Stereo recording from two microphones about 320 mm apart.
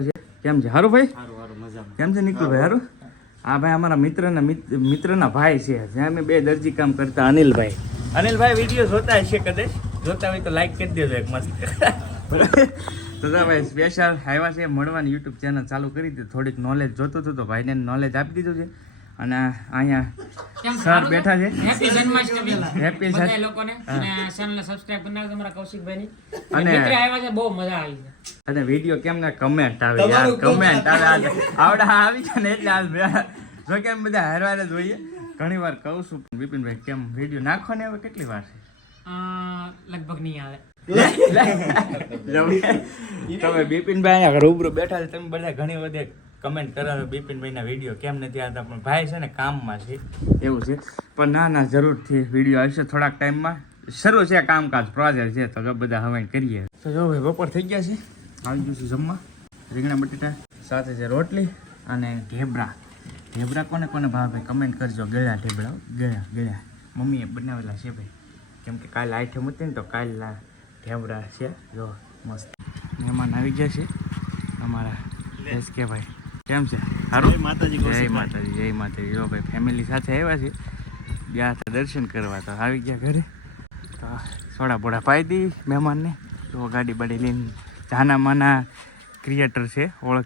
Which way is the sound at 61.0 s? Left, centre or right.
Left.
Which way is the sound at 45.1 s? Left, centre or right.
Centre.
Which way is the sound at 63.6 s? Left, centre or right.
Left.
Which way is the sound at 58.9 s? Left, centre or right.
Left.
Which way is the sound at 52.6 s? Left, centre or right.
Centre.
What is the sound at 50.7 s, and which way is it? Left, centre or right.
Speech, left.